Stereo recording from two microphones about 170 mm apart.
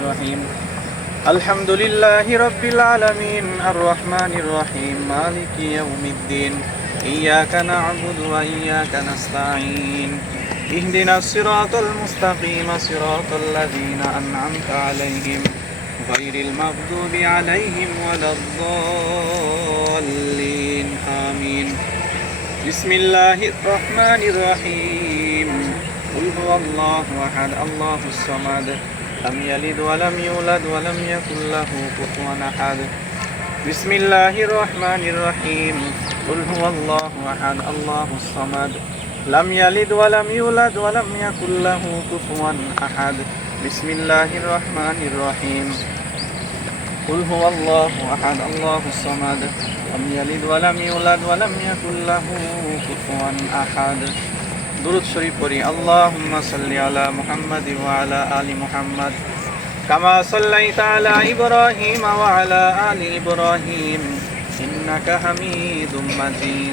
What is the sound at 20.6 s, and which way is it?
Vehicle, 90° right.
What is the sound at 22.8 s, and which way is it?
Speech, 90° right.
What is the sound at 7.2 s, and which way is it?
Speech, 5° right (ahead or behind).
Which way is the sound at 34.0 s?
10° right (ahead or behind).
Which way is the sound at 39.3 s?
15° left (ahead or behind).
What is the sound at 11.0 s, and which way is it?
Speech, 10° right (ahead or behind).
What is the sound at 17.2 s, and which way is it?
Speech, 90° right.